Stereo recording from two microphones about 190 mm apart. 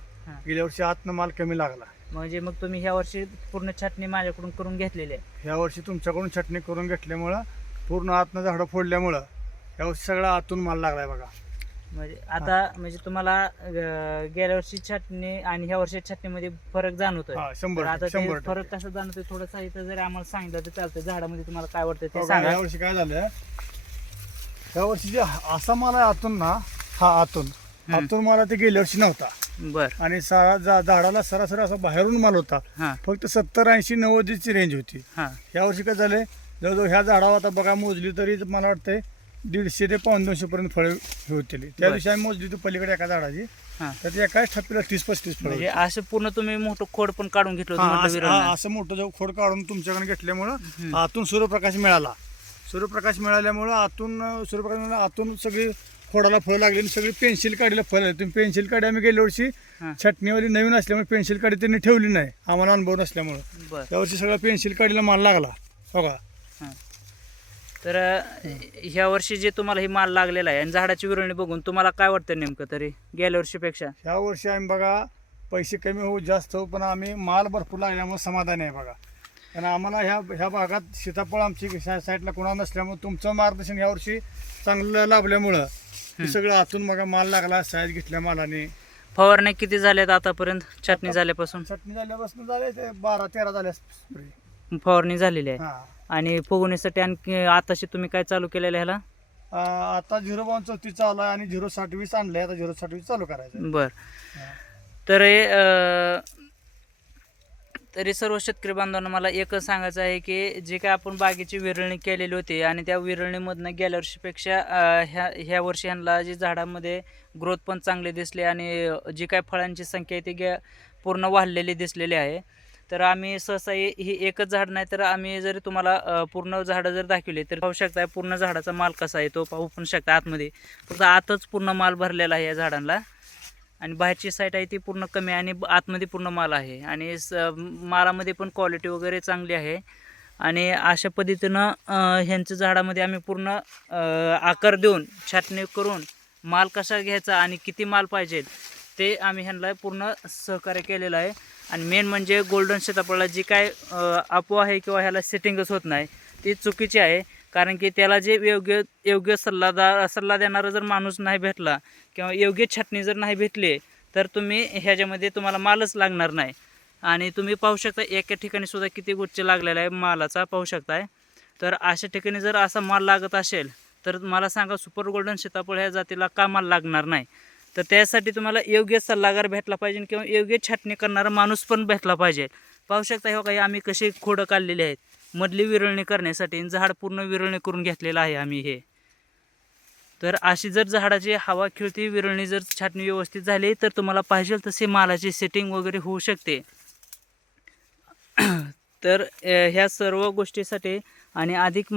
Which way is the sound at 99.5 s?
30° right (ahead or behind).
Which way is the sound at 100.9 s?
40° right (ahead or behind).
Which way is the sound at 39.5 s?
80° right.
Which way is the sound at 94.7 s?
5° left (ahead or behind).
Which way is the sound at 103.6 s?
Centre (ahead or behind).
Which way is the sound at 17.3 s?
5° right (ahead or behind).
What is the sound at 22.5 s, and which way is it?
Speech, 35° right (ahead or behind).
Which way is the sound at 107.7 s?
Centre (ahead or behind).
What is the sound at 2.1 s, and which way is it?
Speech, 15° left (ahead or behind).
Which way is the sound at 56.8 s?
45° right (ahead or behind).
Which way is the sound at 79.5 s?
50° right (ahead or behind).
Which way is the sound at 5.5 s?
5° right (ahead or behind).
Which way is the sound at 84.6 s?
85° right.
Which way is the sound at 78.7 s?
35° right (ahead or behind).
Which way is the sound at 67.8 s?
Centre (ahead or behind).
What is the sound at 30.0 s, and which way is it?
Speech, 65° right (ahead or behind).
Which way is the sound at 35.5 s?
70° right (ahead or behind).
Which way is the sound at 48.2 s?
40° right (ahead or behind).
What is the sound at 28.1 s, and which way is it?
Speech, 75° right (ahead or behind).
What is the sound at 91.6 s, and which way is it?
Speech, 35° right (ahead or behind).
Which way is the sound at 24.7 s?
20° right (ahead or behind).